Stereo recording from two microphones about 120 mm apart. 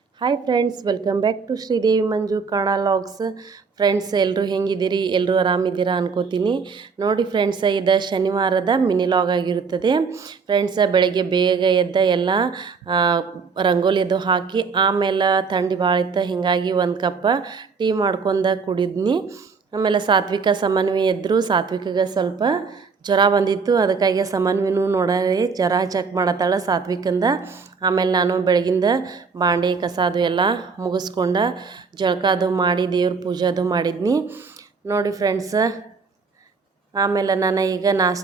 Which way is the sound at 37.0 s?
30° right (ahead or behind).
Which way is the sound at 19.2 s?
25° right (ahead or behind).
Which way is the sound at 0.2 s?
40° right (ahead or behind).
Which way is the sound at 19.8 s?
40° right (ahead or behind).